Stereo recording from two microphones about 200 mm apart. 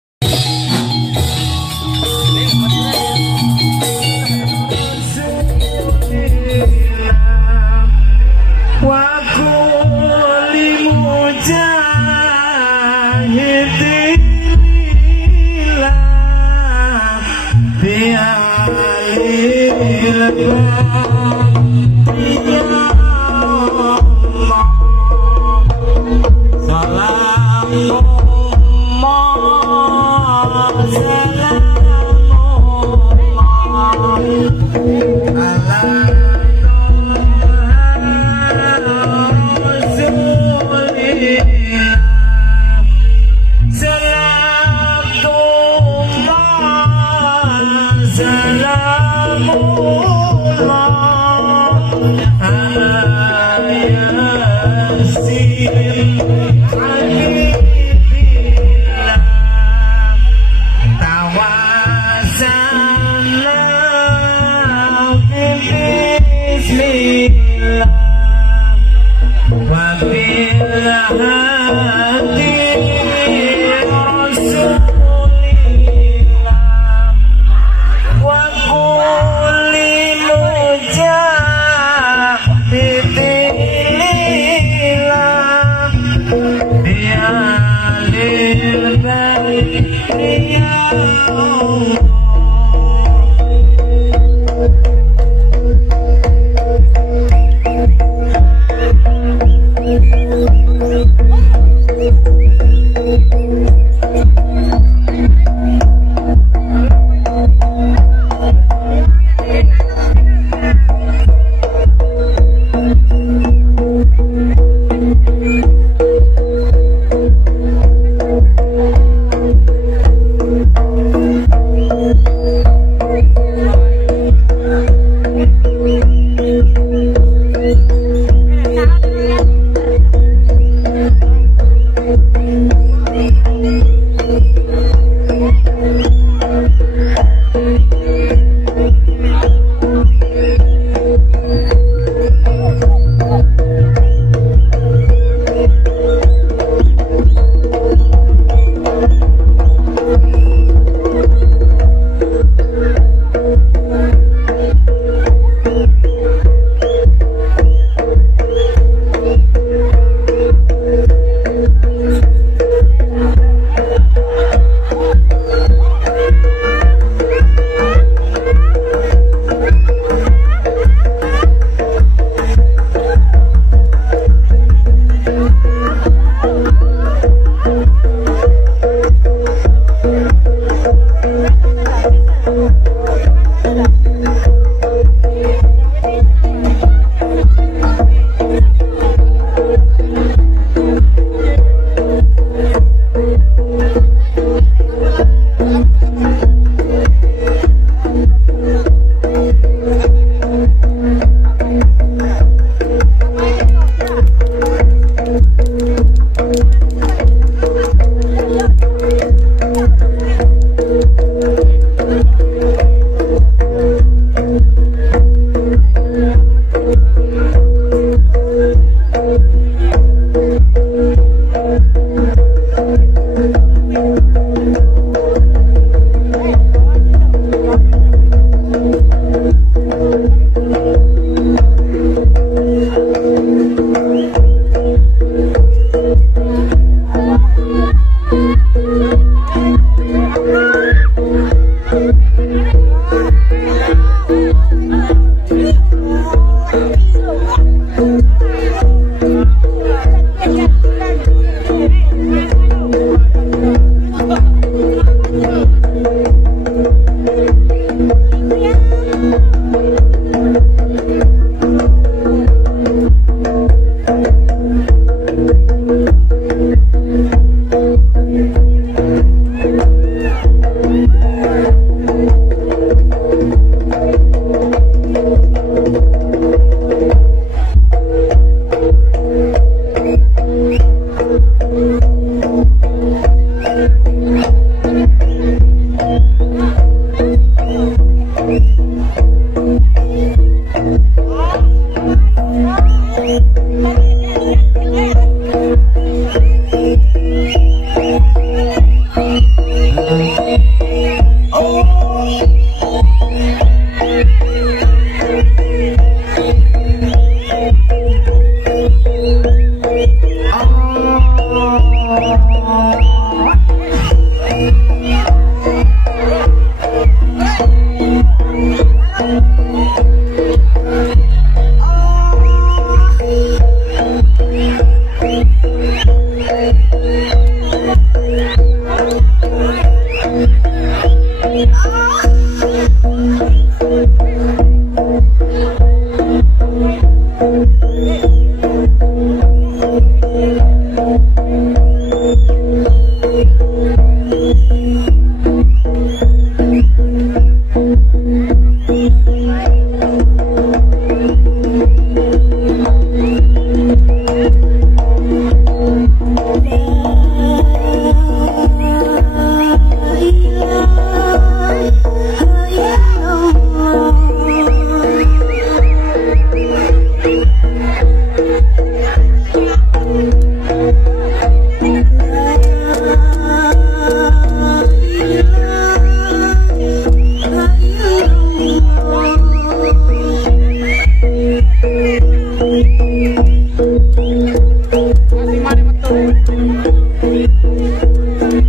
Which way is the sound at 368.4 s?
55° left (ahead or behind).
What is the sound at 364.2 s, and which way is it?
Music, 50° left (ahead or behind).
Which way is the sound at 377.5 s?
55° left (ahead or behind).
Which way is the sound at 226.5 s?
60° left (ahead or behind).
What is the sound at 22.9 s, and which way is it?
Music, 35° left (ahead or behind).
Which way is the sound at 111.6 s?
35° left (ahead or behind).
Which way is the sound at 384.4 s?
50° left (ahead or behind).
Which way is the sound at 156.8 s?
60° left (ahead or behind).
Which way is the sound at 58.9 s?
45° left (ahead or behind).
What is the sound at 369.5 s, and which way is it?
Music, 60° left (ahead or behind).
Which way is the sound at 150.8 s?
35° left (ahead or behind).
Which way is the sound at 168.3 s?
55° left (ahead or behind).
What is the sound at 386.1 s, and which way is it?
Music, 55° left (ahead or behind).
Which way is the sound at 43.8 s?
50° left (ahead or behind).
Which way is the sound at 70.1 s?
50° left (ahead or behind).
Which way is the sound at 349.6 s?
55° left (ahead or behind).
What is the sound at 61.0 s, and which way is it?
Music, 45° left (ahead or behind).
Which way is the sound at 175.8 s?
60° left (ahead or behind).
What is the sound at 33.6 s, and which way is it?
Music, 30° left (ahead or behind).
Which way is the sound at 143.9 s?
60° left (ahead or behind).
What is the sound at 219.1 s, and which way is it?
Music, 60° left (ahead or behind).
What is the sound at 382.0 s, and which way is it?
Music, 45° left (ahead or behind).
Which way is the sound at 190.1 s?
50° left (ahead or behind).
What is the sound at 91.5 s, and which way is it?
Music, 40° left (ahead or behind).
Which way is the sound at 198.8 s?
55° left (ahead or behind).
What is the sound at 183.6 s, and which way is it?
Music, 60° left (ahead or behind).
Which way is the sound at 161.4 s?
60° left (ahead or behind).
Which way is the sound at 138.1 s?
55° left (ahead or behind).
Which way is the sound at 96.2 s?
45° left (ahead or behind).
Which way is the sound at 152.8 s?
60° left (ahead or behind).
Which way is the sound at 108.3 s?
20° left (ahead or behind).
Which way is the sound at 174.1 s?
60° left (ahead or behind).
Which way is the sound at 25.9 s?
30° left (ahead or behind).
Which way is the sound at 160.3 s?
60° left (ahead or behind).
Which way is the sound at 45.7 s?
45° left (ahead or behind).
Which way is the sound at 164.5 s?
55° left (ahead or behind).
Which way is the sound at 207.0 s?
55° left (ahead or behind).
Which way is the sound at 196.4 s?
55° left (ahead or behind).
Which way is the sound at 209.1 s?
55° left (ahead or behind).